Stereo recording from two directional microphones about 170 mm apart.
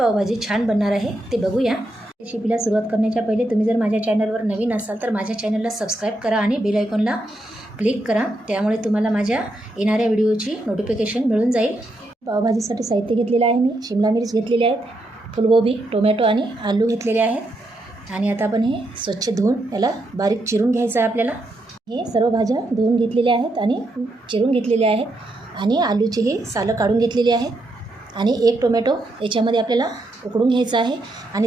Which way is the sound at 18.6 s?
25° right (ahead or behind).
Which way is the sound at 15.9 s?
35° right (ahead or behind).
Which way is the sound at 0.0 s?
Centre (ahead or behind).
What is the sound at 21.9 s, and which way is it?
A woman's voice, 25° right (ahead or behind).